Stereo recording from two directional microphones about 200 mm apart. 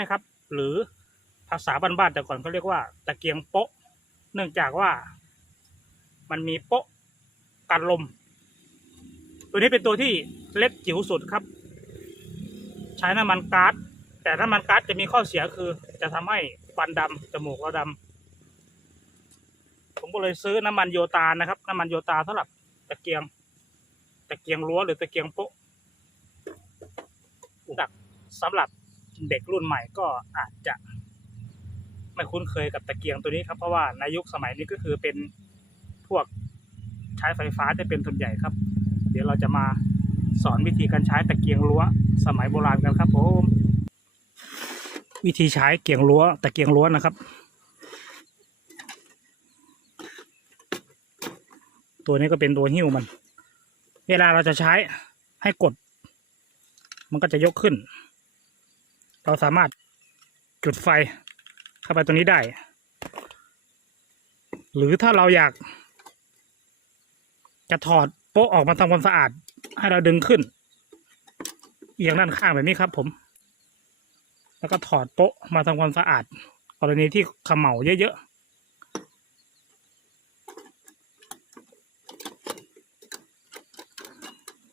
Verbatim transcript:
นะครับหรือภาษาบ้านๆแต่ก่อนเขาเรียกว่าตะเกียงโป๊ะเนื่องจากว่ามันมีโป๊ะกันลมตัวนี้เป็นตัวที่เล็กจิ๋วสุดครับใช้น้ำมันก๊าซแต่น้ำมันก๊าซจะมีข้อเสียคือจะทำให้ฟันดำจมูกเราดำผมก็เลยซื้อน้ำมันโยตานะครับน้ำมันโยตาสำหรับตะเกียงตะเกียงรั้วหรือตะเกียงโป๊ะดักสำหรับเด็กรุ่นใหม่ก็อาจจะไม่คุ้นเคยกับตะเกียงตัวนี้ครับเพราะว่าในยุคสมัยนี้ก็คือเป็นพวกใช้ไฟฟ้าจะเป็นส่วนใหญ่ครับเดี๋ยวเราจะมาสอนวิธีการใช้ตะเกียงรั้วสมัยโบราณกันครับผมวิธีใช้เกียงรั้วตะเกียงรั้วนะครับตัวนี้ก็เป็นตัวหิ้วมันเวลาเราจะใช้ให้กดมันก็จะยกขึ้นเราสามารถจุดไฟเข้าไปตัวนี้ได้หรือถ้าเราอยากจะถอดโป๊ะออกมาทำความสะอาดให้เราดึงขึ้นเอียงด้านข้างแบบนี้ครับผมแล้วก็ถอดโป๊ะมาทำความสะอาดกรณีที่เขม่าเยอะ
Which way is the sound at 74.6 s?
50° right (ahead or behind).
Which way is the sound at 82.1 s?
5° left (ahead or behind).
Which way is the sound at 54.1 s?
50° right (ahead or behind).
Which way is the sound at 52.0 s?
45° right (ahead or behind).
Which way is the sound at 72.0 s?
55° right (ahead or behind).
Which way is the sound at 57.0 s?
45° right (ahead or behind).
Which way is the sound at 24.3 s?
Centre (ahead or behind).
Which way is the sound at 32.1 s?
5° left (ahead or behind).